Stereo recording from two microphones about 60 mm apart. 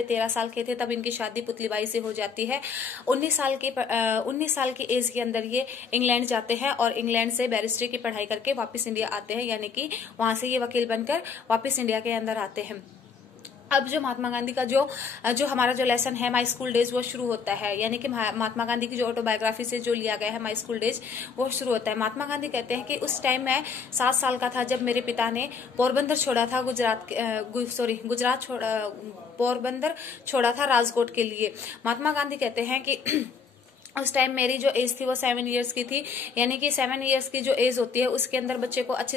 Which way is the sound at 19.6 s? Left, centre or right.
Right.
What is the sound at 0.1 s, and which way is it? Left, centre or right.
A woman's voice, right.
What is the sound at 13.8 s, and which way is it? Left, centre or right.
A woman's voice, right.